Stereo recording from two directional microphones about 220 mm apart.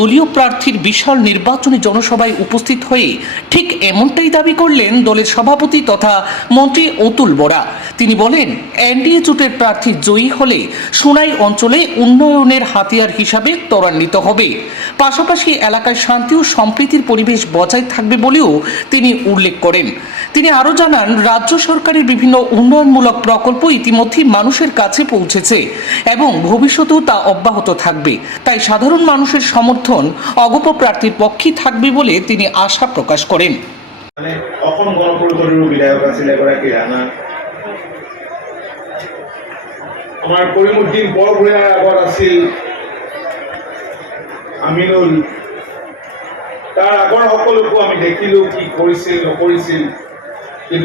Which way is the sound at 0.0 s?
25° left (ahead or behind).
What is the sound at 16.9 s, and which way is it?
A woman's voice, 25° left (ahead or behind).